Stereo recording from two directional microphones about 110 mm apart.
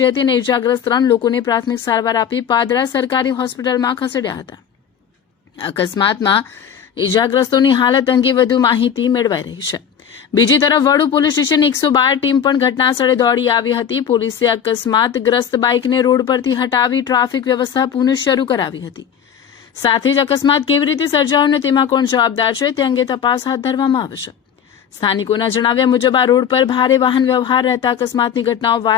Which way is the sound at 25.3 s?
45° left (ahead or behind).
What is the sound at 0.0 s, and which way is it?
Speech, 45° left (ahead or behind).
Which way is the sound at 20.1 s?
45° left (ahead or behind).